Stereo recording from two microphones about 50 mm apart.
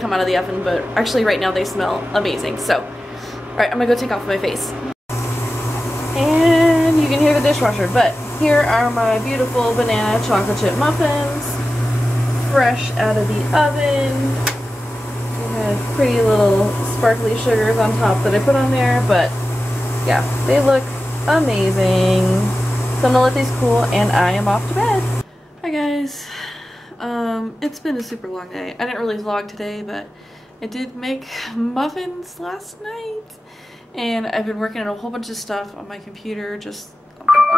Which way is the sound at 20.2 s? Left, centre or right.
Left.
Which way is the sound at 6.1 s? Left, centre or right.
Centre.